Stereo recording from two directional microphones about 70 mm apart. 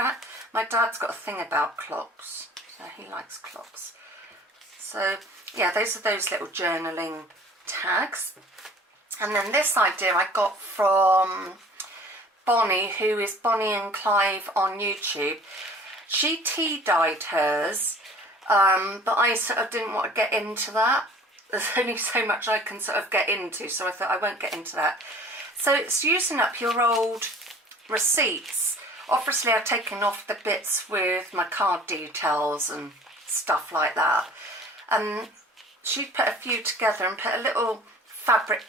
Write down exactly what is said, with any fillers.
that. My dad's got a thing about clocks, so he likes clocks. So yeah, those are those little journaling tags. And then this idea I got from Bonnie, who is Bonnie and Clive on YouTube. She tea dyed hers, um, but I sort of didn't want to get into that. There's only so much I can sort of get into, so I thought I won't get into that. So it's using up your old receipts. Obviously I've taken off the bits with my card details and stuff like that. And she put a few together and put a little fabric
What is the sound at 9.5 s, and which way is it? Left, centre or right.
Speech, right.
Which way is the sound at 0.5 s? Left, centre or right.
Right.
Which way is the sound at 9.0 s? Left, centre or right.
Right.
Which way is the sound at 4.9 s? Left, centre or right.
Right.